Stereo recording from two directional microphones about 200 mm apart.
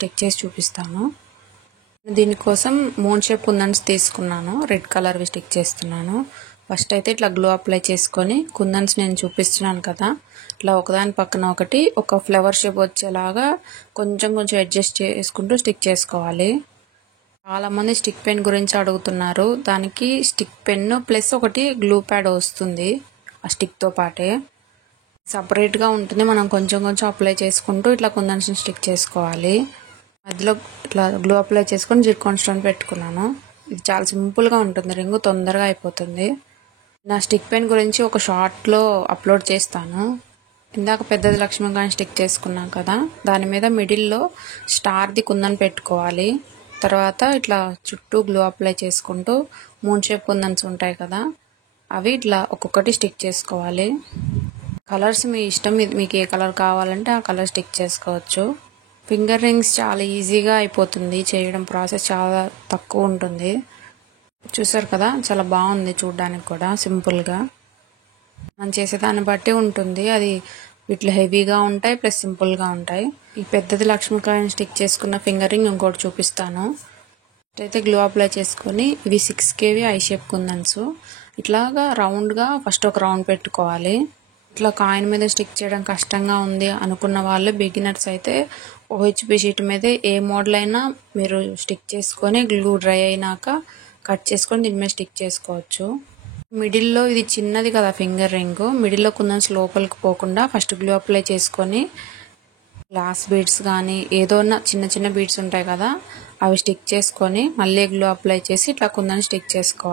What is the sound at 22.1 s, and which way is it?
Speech, 45° right (ahead or behind).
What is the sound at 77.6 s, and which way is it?
Speech, 40° right (ahead or behind).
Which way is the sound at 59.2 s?
45° right (ahead or behind).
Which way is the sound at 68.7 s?
45° right (ahead or behind).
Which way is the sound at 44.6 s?
45° right (ahead or behind).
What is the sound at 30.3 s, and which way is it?
Speech, 45° right (ahead or behind).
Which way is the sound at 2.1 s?
45° right (ahead or behind).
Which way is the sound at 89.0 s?
40° right (ahead or behind).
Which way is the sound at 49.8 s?
40° right (ahead or behind).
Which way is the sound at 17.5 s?
45° right (ahead or behind).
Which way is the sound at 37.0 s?
45° right (ahead or behind).